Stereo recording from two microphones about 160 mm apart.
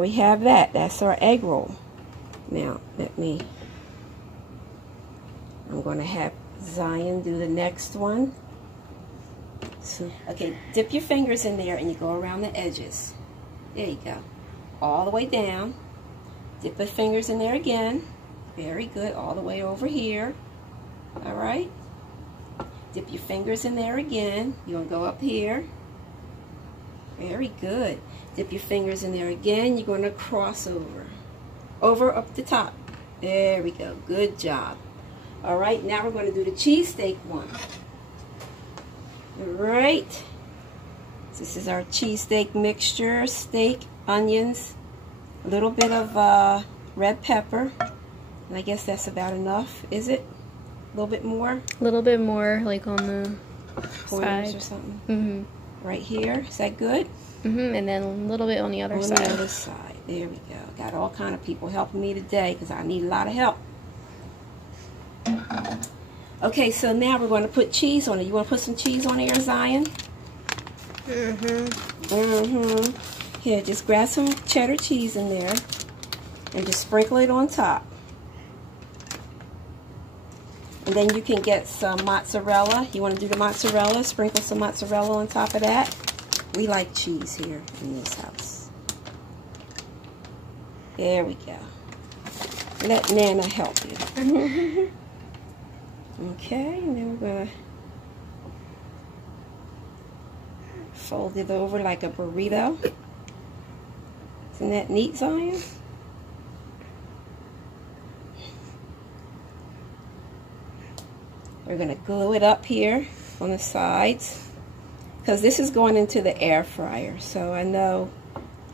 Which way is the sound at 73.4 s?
35° right (ahead or behind).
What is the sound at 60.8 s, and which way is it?
A woman's voice, 35° right (ahead or behind).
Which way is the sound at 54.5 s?
35° right (ahead or behind).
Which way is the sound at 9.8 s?
40° right (ahead or behind).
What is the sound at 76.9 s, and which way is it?
Speech, 20° right (ahead or behind).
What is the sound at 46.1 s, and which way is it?
Speech, 40° right (ahead or behind).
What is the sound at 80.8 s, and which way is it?
Speech, 15° right (ahead or behind).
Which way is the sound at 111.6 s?
35° right (ahead or behind).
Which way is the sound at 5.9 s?
35° right (ahead or behind).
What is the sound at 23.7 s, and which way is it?
Speech, 45° right (ahead or behind).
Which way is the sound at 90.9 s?
35° right (ahead or behind).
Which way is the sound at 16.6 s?
40° right (ahead or behind).